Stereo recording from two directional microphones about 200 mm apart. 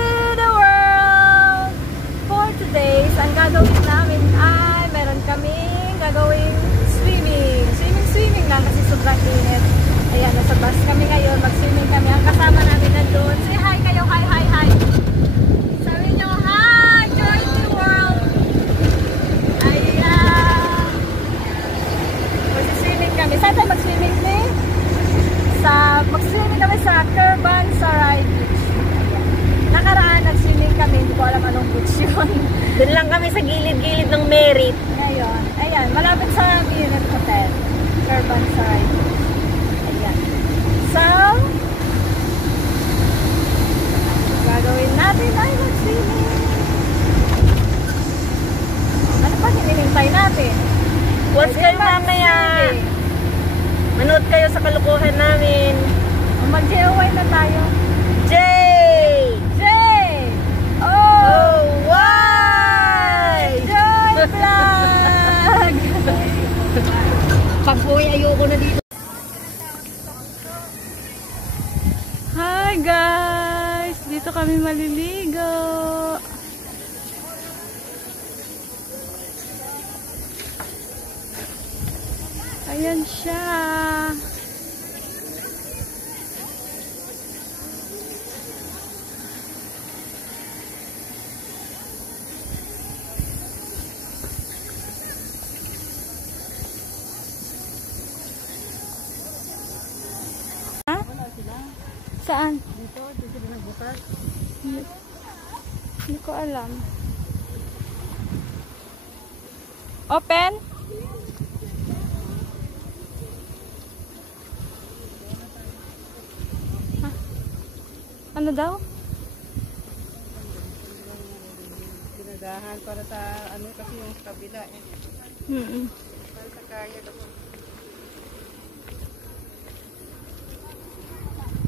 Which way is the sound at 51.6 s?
10° left (ahead or behind).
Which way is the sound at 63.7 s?
15° right (ahead or behind).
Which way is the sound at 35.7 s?
15° right (ahead or behind).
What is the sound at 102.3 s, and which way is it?
Speech, 20° left (ahead or behind).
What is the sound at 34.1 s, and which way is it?
Speech, 5° left (ahead or behind).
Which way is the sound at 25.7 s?
20° right (ahead or behind).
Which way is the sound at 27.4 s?
15° right (ahead or behind).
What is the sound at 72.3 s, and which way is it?
Female singing, 5° right (ahead or behind).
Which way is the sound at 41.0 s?
15° right (ahead or behind).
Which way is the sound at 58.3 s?
10° left (ahead or behind).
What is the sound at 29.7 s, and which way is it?
Vehicle, 15° right (ahead or behind).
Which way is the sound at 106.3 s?
10° left (ahead or behind).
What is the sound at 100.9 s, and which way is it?
Snake, 15° left (ahead or behind).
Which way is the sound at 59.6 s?
15° right (ahead or behind).